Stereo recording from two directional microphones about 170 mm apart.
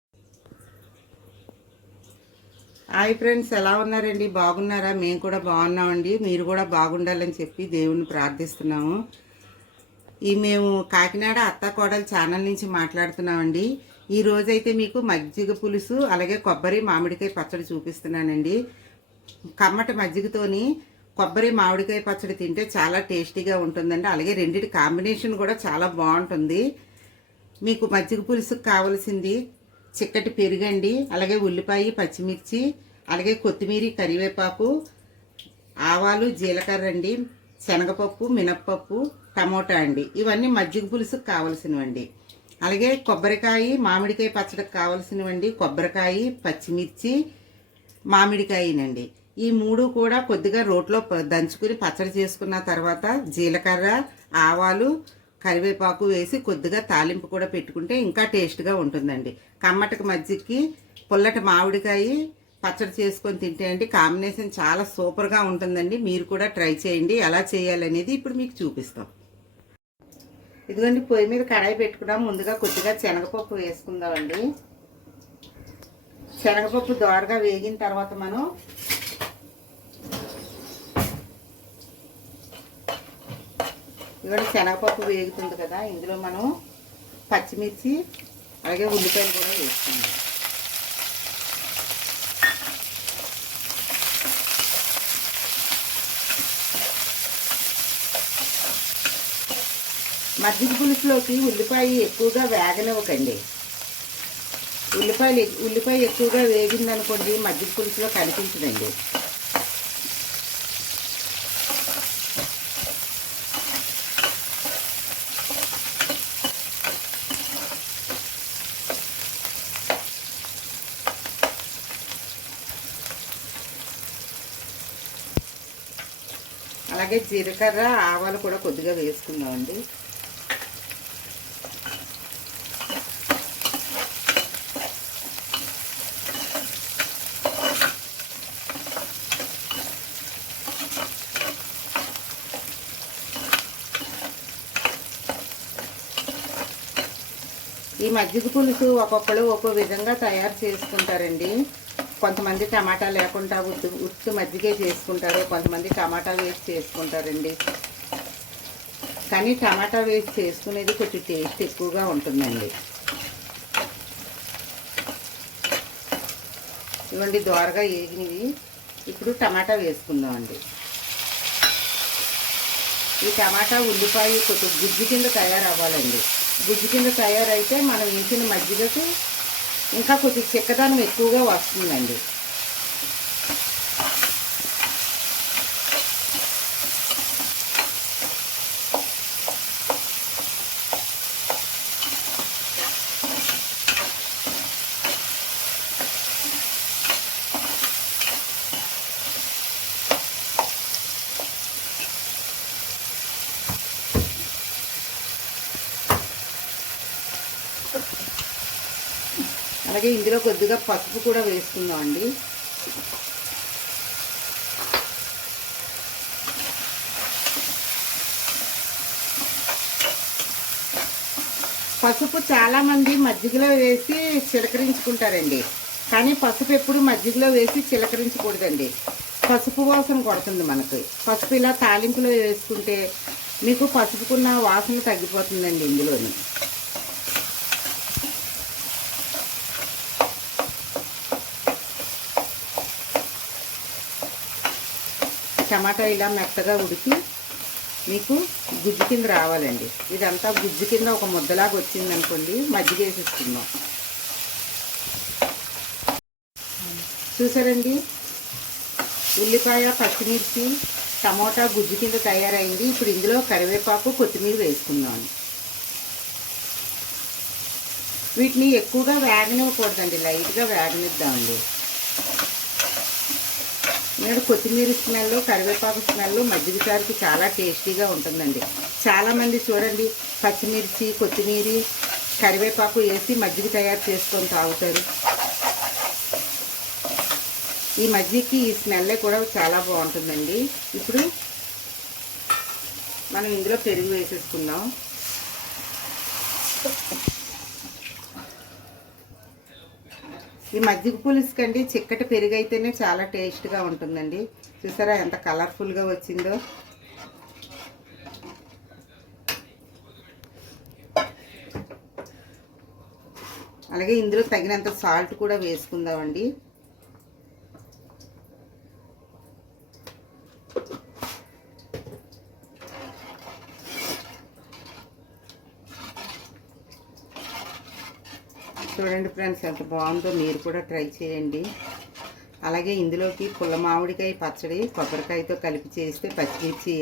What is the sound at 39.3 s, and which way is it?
Speech, 70° left (ahead or behind).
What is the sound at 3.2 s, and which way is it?
Speech, 55° left (ahead or behind).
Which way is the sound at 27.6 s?
65° left (ahead or behind).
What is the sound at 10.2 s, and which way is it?
Speech, 65° left (ahead or behind).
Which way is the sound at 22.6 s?
60° left (ahead or behind).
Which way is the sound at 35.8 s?
60° left (ahead or behind).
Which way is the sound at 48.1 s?
60° left (ahead or behind).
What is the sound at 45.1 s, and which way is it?
Speech, 60° left (ahead or behind).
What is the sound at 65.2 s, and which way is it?
Speech, 60° left (ahead or behind).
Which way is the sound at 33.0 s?
60° left (ahead or behind).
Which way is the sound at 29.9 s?
65° left (ahead or behind).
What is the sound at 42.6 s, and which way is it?
Speech, 65° left (ahead or behind).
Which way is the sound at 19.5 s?
65° left (ahead or behind).